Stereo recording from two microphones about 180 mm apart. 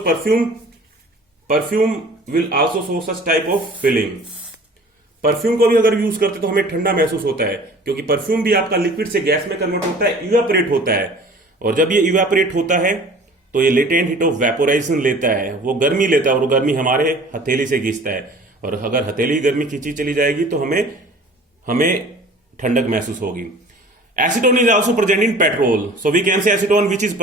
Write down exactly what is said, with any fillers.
perfume perfume will also show such type of feeling. Perfume को भी अगर use करते तो हमें ठंडा महसूस होता है, क्योंकि परफ्यूम भी आपका लिक्विड से गैस में कन्वर्ट होता है, इवेपोरेट होता है, और जब ये इवेपोरेट होता है तो ये लेटेंट हीट ऑफ वेपोराइजेशन लेता है, वो गर्मी लेता है, और वो गर्मी हमारे हथेली से खींचता है, और अगर हथेली गर्मी खींची चली जाएगी तो हमें हमें ठंडक महसूस होगी. Acetone is also present in petrol, so we can say acetone which is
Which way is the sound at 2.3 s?
55° right (ahead or behind).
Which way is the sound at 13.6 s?
50° right (ahead or behind).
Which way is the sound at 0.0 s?
55° right (ahead or behind).